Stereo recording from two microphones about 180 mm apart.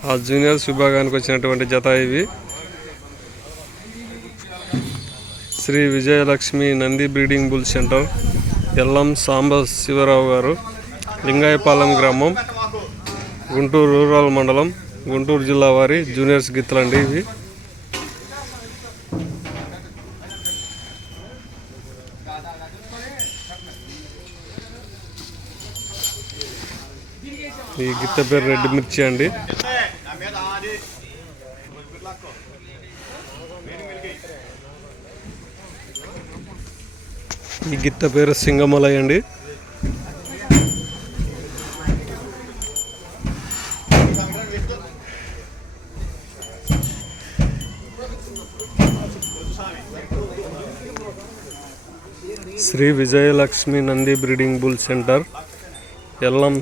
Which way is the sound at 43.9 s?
30° left (ahead or behind).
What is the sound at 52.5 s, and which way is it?
Speech, 15° left (ahead or behind).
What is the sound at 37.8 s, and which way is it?
Speech, centre (ahead or behind).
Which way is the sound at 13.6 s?
Centre (ahead or behind).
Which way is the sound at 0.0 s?
5° left (ahead or behind).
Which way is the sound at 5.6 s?
5° left (ahead or behind).